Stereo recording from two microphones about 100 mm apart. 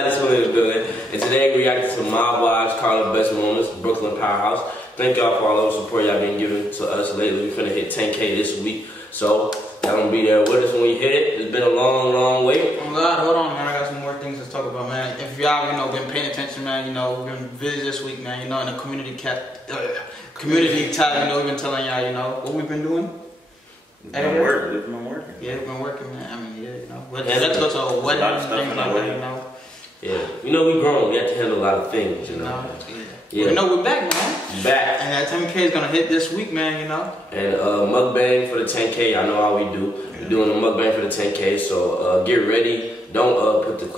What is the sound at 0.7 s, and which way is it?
A man's voice, 15° left (ahead or behind).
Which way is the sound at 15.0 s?
5° left (ahead or behind).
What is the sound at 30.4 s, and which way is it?
A man's voice, 20° left (ahead or behind).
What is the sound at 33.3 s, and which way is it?
A man's voice, 5° left (ahead or behind).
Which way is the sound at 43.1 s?
15° left (ahead or behind).